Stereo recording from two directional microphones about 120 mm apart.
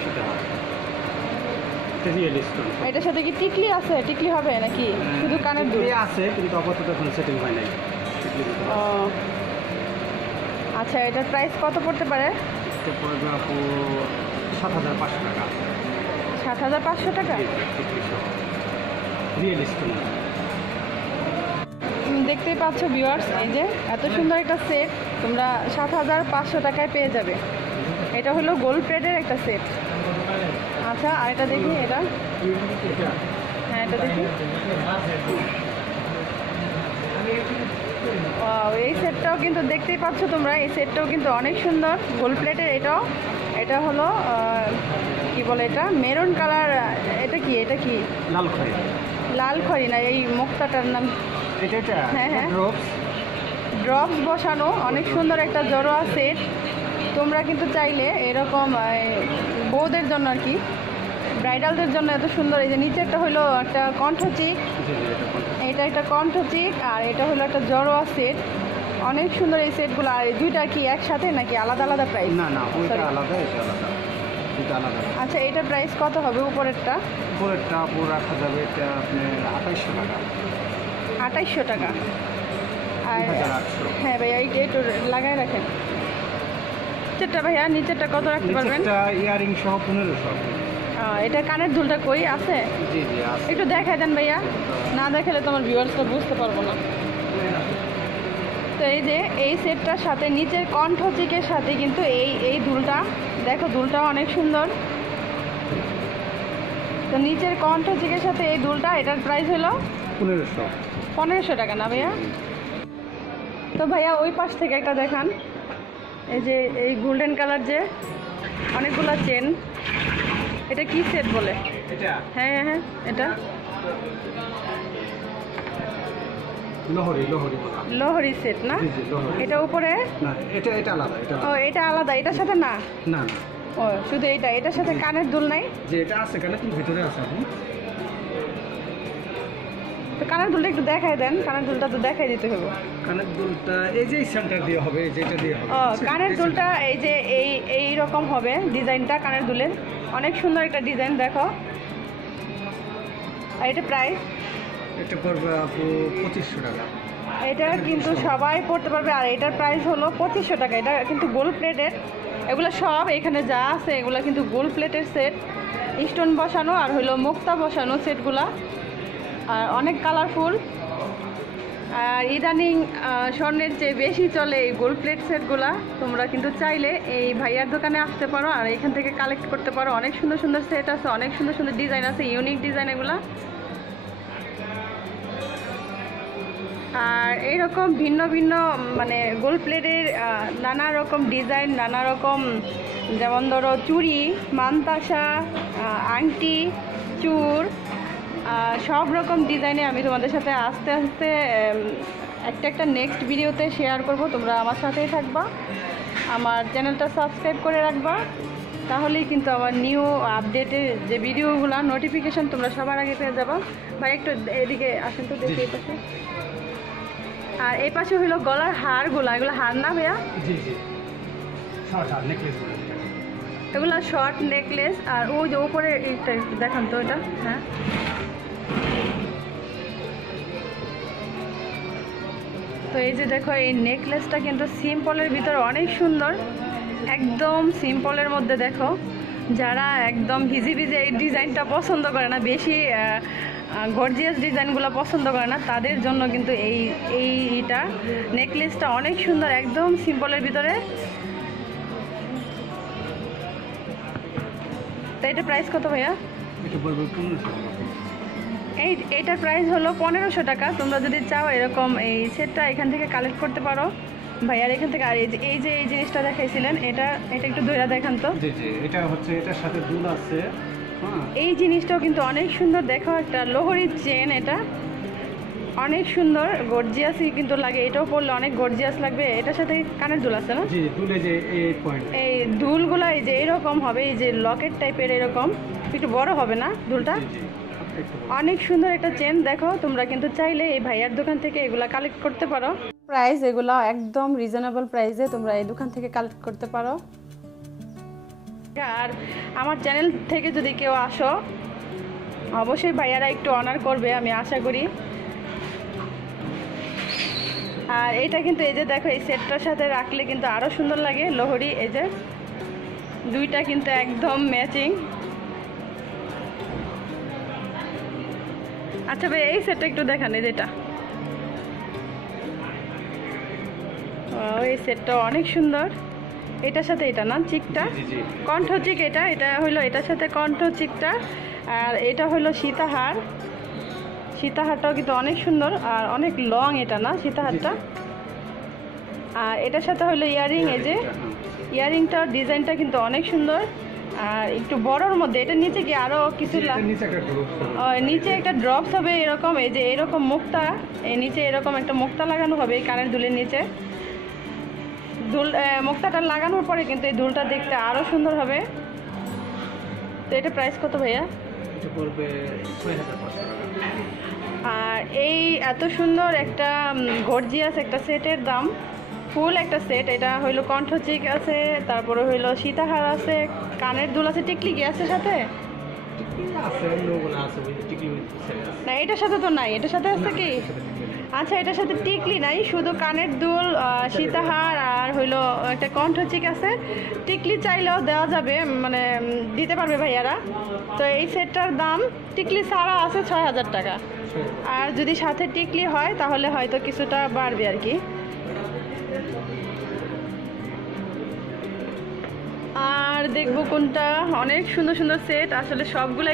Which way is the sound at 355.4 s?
15° left (ahead or behind).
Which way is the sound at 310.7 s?
20° left (ahead or behind).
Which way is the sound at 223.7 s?
30° left (ahead or behind).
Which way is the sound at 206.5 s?
10° left (ahead or behind).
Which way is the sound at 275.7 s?
20° left (ahead or behind).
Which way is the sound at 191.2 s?
15° left (ahead or behind).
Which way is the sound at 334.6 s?
20° left (ahead or behind).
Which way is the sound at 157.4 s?
20° left (ahead or behind).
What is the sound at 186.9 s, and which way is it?
A woman's voice, 10° left (ahead or behind).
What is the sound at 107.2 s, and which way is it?
A woman's voice, 15° left (ahead or behind).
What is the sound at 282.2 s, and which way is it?
A woman's voice, 25° left (ahead or behind).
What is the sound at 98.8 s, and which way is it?
A woman's voice, 15° left (ahead or behind).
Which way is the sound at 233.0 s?
30° left (ahead or behind).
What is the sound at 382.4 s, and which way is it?
A woman's voice, 20° left (ahead or behind).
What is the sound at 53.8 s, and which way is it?
A woman's voice, 25° left (ahead or behind).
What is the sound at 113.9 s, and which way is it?
A woman's voice, 30° left (ahead or behind).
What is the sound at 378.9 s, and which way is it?
Music, 15° left (ahead or behind).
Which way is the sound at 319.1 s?
10° left (ahead or behind).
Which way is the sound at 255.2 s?
25° left (ahead or behind).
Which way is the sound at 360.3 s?
15° left (ahead or behind).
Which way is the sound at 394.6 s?
25° left (ahead or behind).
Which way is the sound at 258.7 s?
30° left (ahead or behind).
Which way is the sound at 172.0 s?
15° left (ahead or behind).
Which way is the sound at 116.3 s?
25° left (ahead or behind).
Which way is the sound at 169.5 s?
10° left (ahead or behind).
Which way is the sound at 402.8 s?
25° left (ahead or behind).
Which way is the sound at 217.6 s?
15° left (ahead or behind).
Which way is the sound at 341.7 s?
20° left (ahead or behind).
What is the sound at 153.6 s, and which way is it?
A woman's voice, 15° left (ahead or behind).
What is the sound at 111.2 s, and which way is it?
A woman's voice, 5° left (ahead or behind).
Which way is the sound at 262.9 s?
25° left (ahead or behind).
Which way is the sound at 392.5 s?
10° left (ahead or behind).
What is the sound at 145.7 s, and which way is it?
A woman's voice, 15° left (ahead or behind).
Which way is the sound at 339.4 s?
20° left (ahead or behind).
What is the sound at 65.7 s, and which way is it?
A woman's voice, 25° left (ahead or behind).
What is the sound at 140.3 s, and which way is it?
A woman's voice, 20° left (ahead or behind).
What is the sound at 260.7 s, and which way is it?
Speech, centre (ahead or behind).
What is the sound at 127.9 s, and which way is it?
A woman's voice, 20° left (ahead or behind).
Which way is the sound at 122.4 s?
15° left (ahead or behind).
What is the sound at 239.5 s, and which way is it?
Speech, 25° left (ahead or behind).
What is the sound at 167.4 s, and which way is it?
A woman's voice, 5° left (ahead or behind).